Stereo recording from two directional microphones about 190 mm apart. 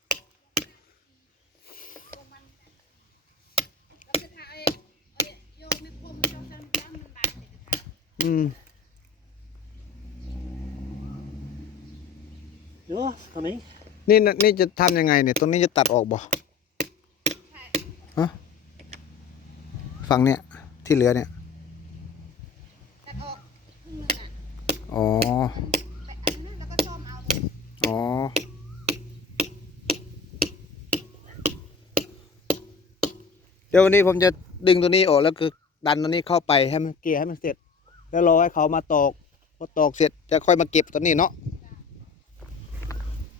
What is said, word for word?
อืมเดี๋ยวตรงนี้นี่นี่จะทำยังไงเนี่ยตรงนี้จะตัดออกบ่ฮะฝั่งเนี้ยที่เหลือเนี่ยตัดออกครึ่งนึงอ่ะอ๋อแต่อันนึงแล้วก็ซ่อมเอาอ๋อเดี๋ยววันนี้ผมจะดึงตัวนี้ออกแล้วคือดันตัวนี้เข้าไปให้มันเกลี่ยให้มันเสร็จแล้วรอให้เขามาตอกพอตอกเสร็จจะค่อยมาเก็บตัวนี้เนาะ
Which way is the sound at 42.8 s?
10° left (ahead or behind).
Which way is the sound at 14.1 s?
50° left (ahead or behind).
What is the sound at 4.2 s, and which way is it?
Chop, 55° left (ahead or behind).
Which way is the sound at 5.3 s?
55° left (ahead or behind).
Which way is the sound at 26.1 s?
30° right (ahead or behind).